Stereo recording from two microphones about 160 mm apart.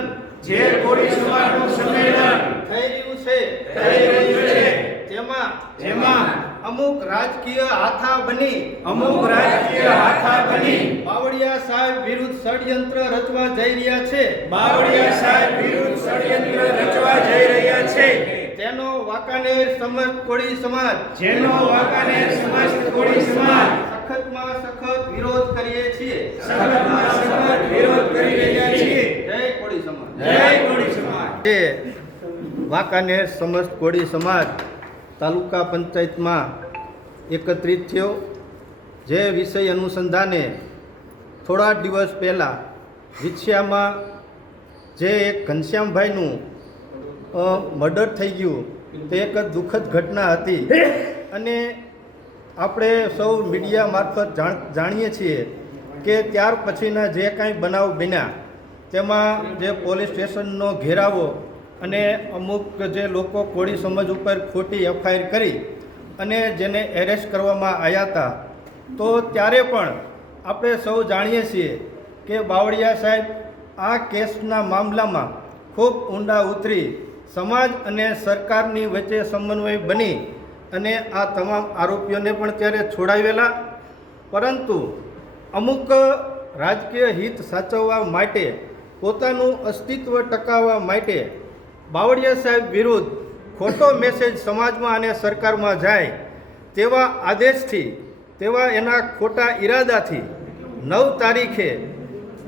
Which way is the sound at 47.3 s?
20° left (ahead or behind).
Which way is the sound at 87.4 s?
20° left (ahead or behind).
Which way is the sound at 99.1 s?
Centre (ahead or behind).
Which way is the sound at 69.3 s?
15° left (ahead or behind).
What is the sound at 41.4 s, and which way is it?
A man's voice, 20° left (ahead or behind).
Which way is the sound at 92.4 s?
5° left (ahead or behind).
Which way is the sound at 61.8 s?
5° left (ahead or behind).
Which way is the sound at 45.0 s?
20° left (ahead or behind).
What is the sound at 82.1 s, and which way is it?
A man's voice, centre (ahead or behind).